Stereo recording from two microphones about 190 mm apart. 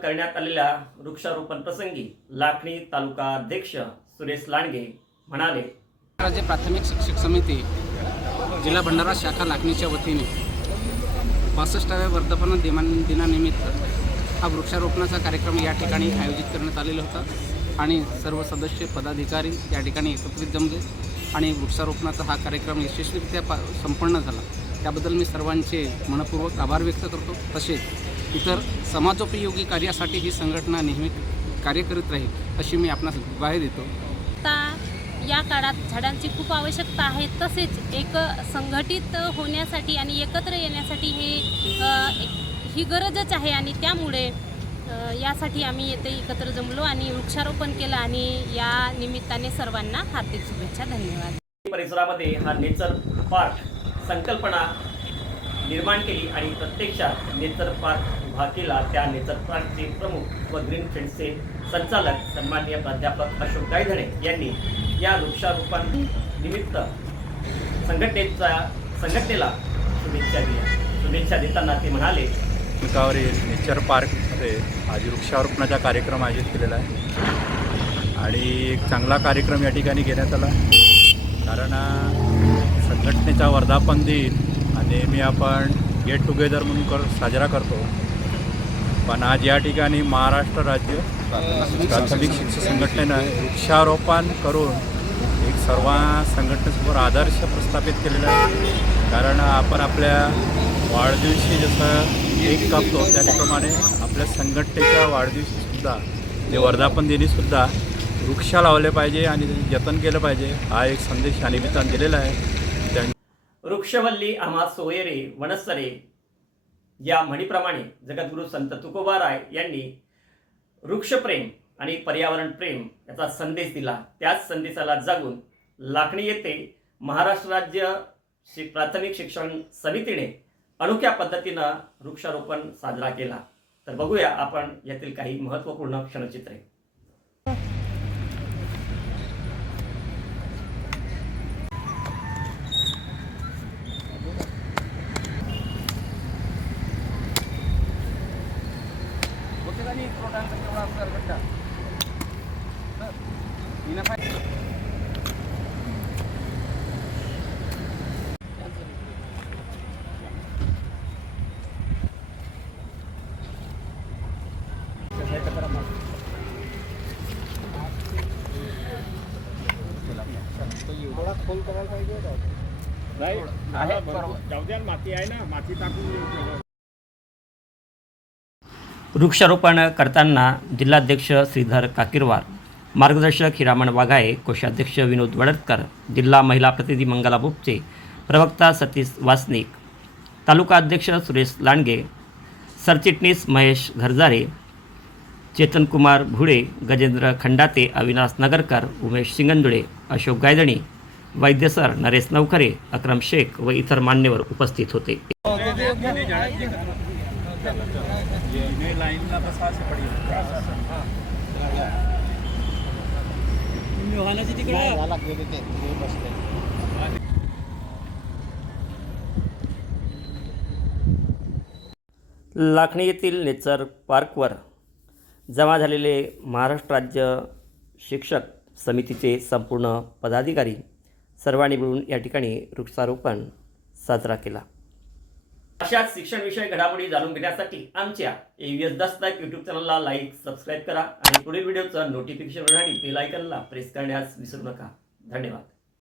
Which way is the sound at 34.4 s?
Centre (ahead or behind).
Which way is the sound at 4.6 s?
10° right (ahead or behind).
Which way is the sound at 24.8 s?
5° right (ahead or behind).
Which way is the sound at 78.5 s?
Centre (ahead or behind).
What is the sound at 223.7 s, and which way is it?
Speech, 10° left (ahead or behind).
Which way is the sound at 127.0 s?
5° right (ahead or behind).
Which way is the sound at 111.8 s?
65° right (ahead or behind).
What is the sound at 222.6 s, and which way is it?
Speech, 10° left (ahead or behind).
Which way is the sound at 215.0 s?
30° right (ahead or behind).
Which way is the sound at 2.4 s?
5° right (ahead or behind).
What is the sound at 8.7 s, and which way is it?
Speech, centre (ahead or behind).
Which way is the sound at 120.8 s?
5° right (ahead or behind).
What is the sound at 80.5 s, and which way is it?
Vehicle, 45° right (ahead or behind).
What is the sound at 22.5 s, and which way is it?
Speech, 10° right (ahead or behind).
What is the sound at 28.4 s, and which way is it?
Speech, centre (ahead or behind).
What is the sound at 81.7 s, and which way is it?
Speech, centre (ahead or behind).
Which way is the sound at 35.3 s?
Centre (ahead or behind).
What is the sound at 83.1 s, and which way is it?
Speech, centre (ahead or behind).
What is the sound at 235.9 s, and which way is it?
Speech, 5° right (ahead or behind).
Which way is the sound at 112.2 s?
65° right (ahead or behind).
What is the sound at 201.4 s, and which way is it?
Speech, centre (ahead or behind).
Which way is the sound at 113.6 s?
10° right (ahead or behind).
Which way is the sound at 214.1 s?
55° right (ahead or behind).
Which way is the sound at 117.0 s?
5° right (ahead or behind).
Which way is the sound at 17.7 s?
5° right (ahead or behind).